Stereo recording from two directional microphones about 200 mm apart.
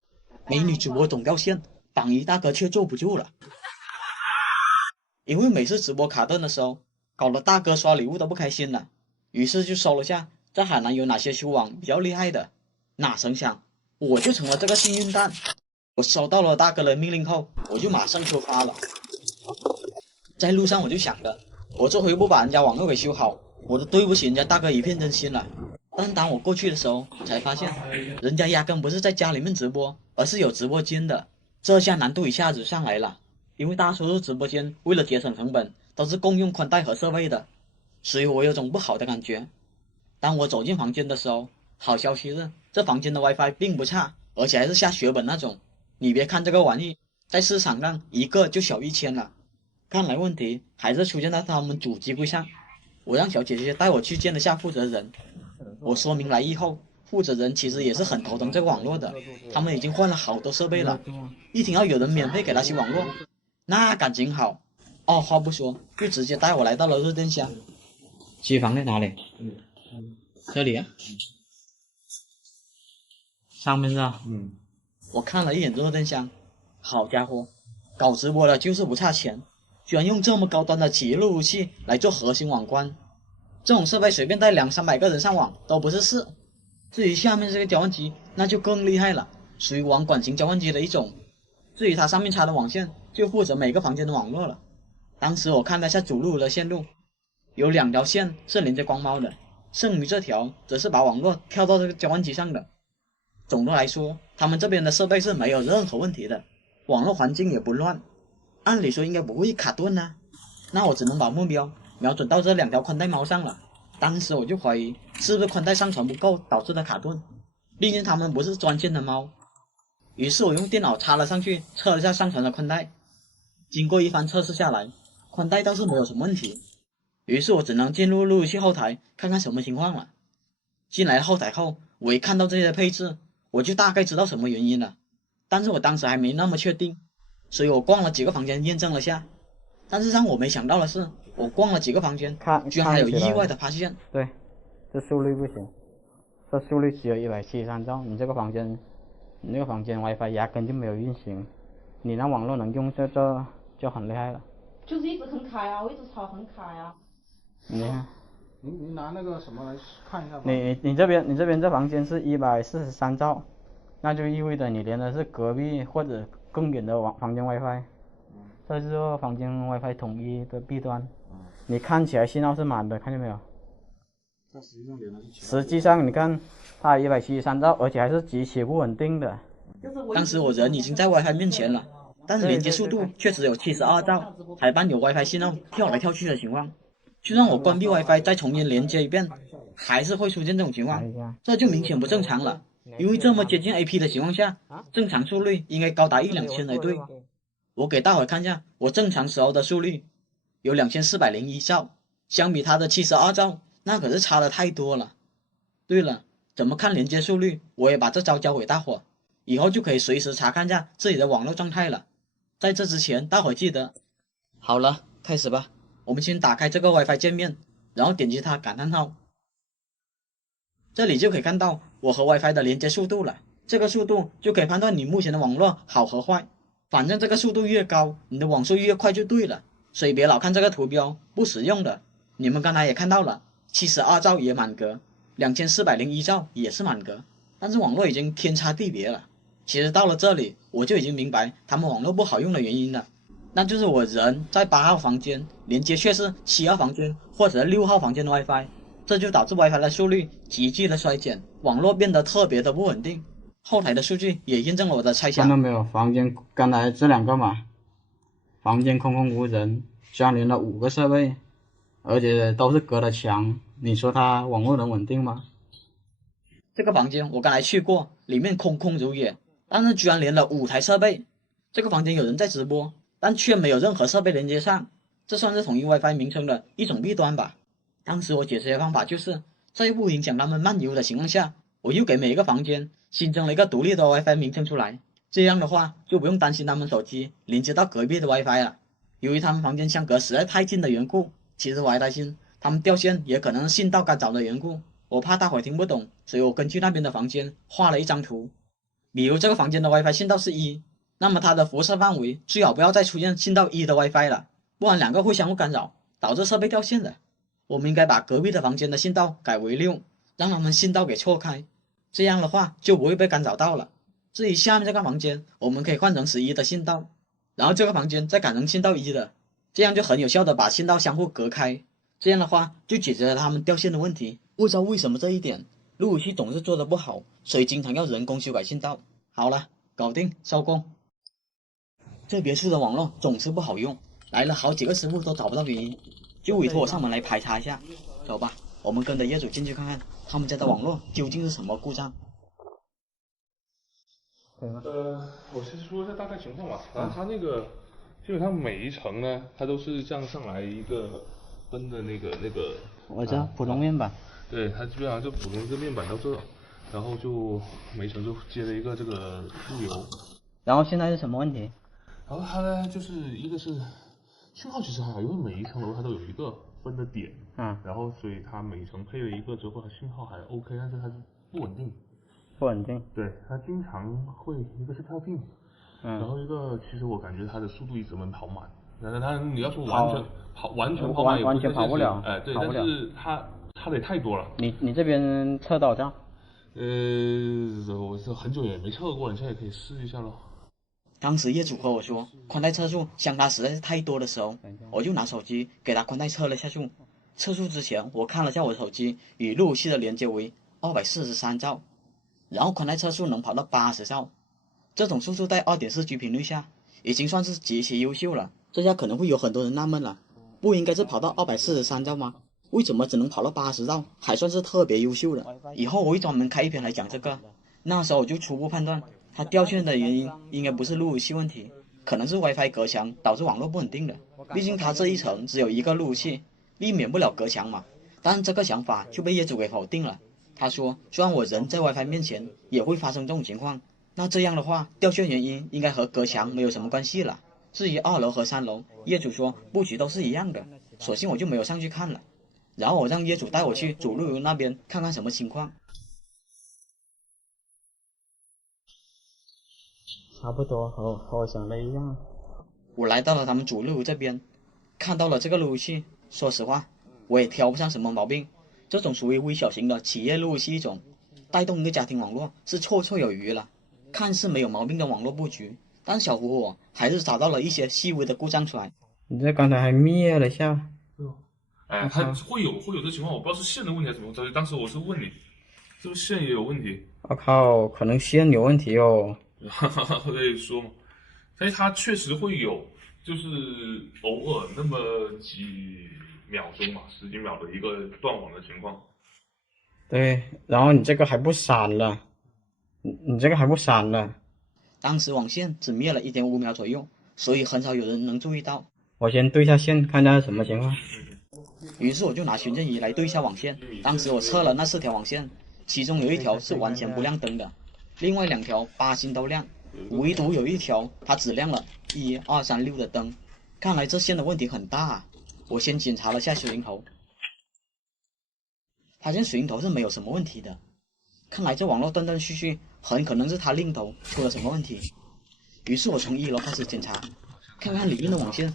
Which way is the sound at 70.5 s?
Centre (ahead or behind).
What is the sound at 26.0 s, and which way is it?
A man's voice, 40° right (ahead or behind).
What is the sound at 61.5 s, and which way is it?
Speech, 40° right (ahead or behind).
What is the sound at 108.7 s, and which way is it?
A man's voice, 40° right (ahead or behind).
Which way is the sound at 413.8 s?
20° right (ahead or behind).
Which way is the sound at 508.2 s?
40° right (ahead or behind).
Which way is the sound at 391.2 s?
40° right (ahead or behind).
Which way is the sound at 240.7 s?
45° right (ahead or behind).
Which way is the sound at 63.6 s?
40° right (ahead or behind).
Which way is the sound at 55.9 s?
35° right (ahead or behind).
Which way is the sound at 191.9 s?
35° right (ahead or behind).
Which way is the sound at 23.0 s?
30° right (ahead or behind).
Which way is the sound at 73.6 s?
Centre (ahead or behind).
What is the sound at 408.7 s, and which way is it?
A man's voice, 25° right (ahead or behind).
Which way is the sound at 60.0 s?
35° right (ahead or behind).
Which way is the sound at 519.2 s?
40° right (ahead or behind).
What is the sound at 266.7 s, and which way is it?
A woman's voice, 40° right (ahead or behind).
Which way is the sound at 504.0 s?
40° right (ahead or behind).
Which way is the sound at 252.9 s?
35° right (ahead or behind).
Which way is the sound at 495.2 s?
40° right (ahead or behind).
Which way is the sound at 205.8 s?
45° right (ahead or behind).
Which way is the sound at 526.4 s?
Centre (ahead or behind).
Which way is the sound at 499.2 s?
Centre (ahead or behind).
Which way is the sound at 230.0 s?
40° right (ahead or behind).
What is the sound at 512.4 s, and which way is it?
Speech, 45° right (ahead or behind).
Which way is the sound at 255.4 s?
Centre (ahead or behind).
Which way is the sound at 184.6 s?
40° right (ahead or behind).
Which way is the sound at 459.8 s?
40° right (ahead or behind).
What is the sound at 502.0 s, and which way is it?
Speech, 40° right (ahead or behind).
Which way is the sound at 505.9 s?
40° right (ahead or behind).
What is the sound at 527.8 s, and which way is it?
Speech, 40° right (ahead or behind).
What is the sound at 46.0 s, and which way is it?
Speech, 35° right (ahead or behind).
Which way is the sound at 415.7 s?
35° right (ahead or behind).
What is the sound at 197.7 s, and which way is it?
Speech, 40° right (ahead or behind).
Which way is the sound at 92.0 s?
35° right (ahead or behind).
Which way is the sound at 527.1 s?
Centre (ahead or behind).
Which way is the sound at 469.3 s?
Centre (ahead or behind).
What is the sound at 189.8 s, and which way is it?
Speech, 35° right (ahead or behind).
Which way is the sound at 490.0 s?
Centre (ahead or behind).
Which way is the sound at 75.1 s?
40° right (ahead or behind).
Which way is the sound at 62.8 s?
Centre (ahead or behind).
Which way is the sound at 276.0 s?
40° right (ahead or behind).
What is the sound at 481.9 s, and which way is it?
Speech, 35° left (ahead or behind).